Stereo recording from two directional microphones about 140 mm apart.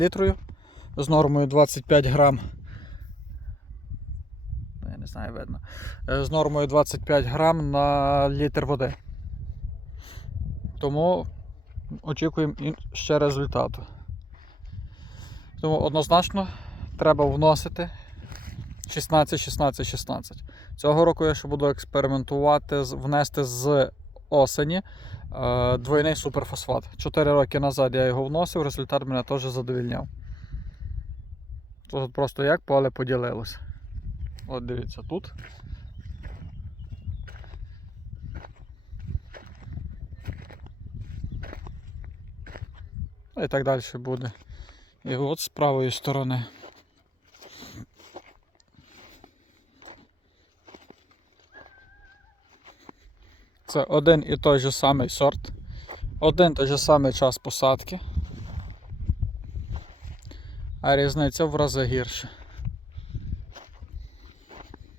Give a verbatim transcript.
літрою з нормою двадцять п'ять грам. Я не знаю, видно. З нормою двадцять п'ять грам на літр води. Тому очікуємо ще результату. Тому однозначно треба вносити шістнадцять шістнадцять шістнадцять. Цього року я ще буду експериментувати, внести з осені е, двойний суперфосфат. Чотири роки назад я його вносив, результат мене теж задовільняв. Тут просто як поле поділилося. От дивіться, тут. І так далі буде. І от з правої сторони. Це один і той же самий сорт, один і той же самий час посадки, а різниця в рази гірша.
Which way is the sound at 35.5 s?
25° left (ahead or behind).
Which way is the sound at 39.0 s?
90° right.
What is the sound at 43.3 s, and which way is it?
Speech, 25° left (ahead or behind).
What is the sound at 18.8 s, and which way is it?
Speech, 30° left (ahead or behind).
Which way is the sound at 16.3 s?
10° left (ahead or behind).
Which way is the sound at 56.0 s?
45° left (ahead or behind).